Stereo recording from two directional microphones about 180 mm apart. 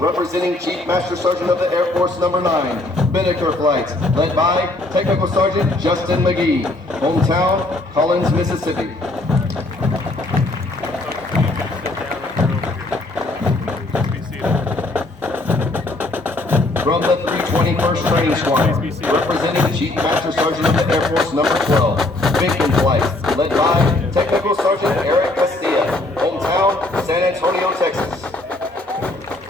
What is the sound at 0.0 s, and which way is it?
A man's voice, 20° right (ahead or behind).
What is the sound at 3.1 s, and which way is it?
Speech, 20° right (ahead or behind).